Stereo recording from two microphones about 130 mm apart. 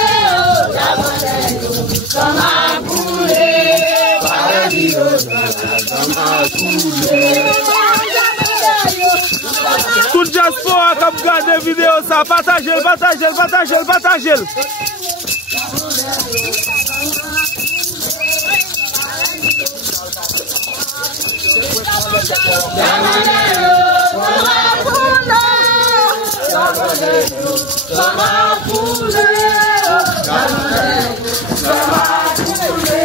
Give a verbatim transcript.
Tout diaspora qui regarde la vidéo, ça, partagez, partagez, partagez, partagez.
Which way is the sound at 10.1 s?
15° left (ahead or behind).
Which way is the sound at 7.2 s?
55° right (ahead or behind).